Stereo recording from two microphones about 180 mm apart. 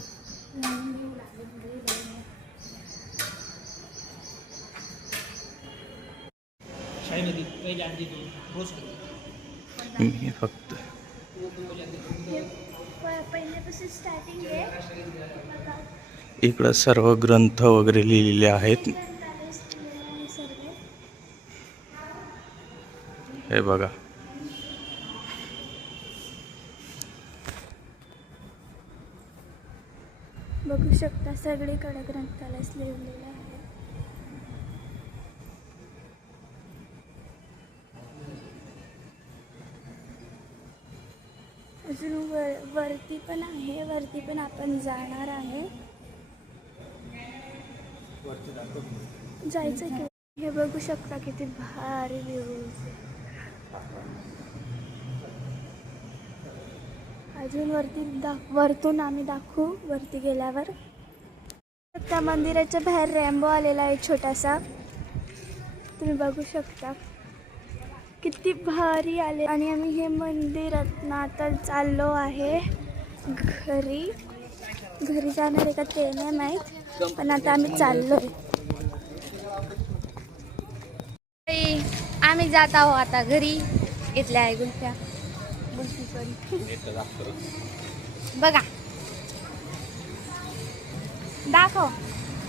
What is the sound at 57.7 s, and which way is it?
A woman's voice, 20° right (ahead or behind).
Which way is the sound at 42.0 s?
10° right (ahead or behind).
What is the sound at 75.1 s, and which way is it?
A woman's voice, 20° right (ahead or behind).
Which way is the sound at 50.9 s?
5° right (ahead or behind).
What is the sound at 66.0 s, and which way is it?
A woman's voice, 5° right (ahead or behind).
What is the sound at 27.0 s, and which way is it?
Basketball bounce, 5° left (ahead or behind).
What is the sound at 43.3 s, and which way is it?
A woman's voice, 25° right (ahead or behind).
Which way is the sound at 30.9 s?
15° right (ahead or behind).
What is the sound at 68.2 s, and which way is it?
A woman's voice, 10° right (ahead or behind).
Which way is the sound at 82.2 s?
5° right (ahead or behind).